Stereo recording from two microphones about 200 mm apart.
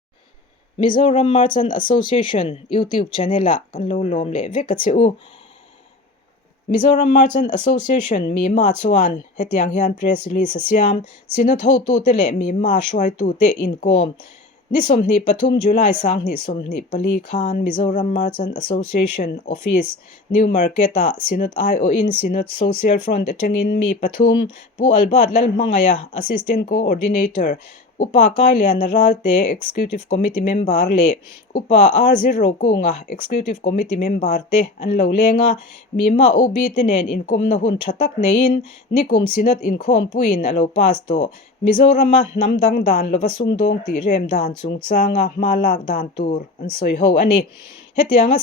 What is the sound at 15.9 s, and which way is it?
Speech, 25° left (ahead or behind).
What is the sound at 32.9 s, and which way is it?
Speech, 50° left (ahead or behind).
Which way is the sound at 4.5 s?
45° left (ahead or behind).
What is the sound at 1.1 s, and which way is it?
Speech, 30° left (ahead or behind).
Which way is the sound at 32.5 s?
40° left (ahead or behind).